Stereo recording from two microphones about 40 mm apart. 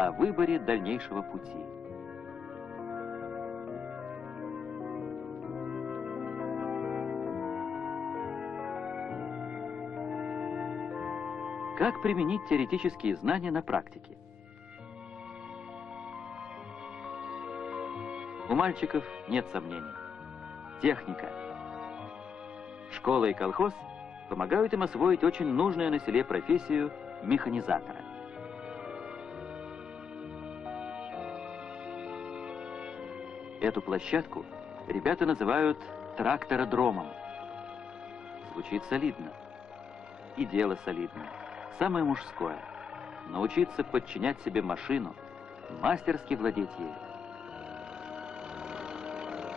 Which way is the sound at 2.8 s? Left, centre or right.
Right.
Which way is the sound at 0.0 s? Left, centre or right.
Right.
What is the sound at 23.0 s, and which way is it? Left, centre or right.
Speech, right.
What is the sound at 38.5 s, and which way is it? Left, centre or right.
Speech, right.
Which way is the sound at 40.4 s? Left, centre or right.
Centre.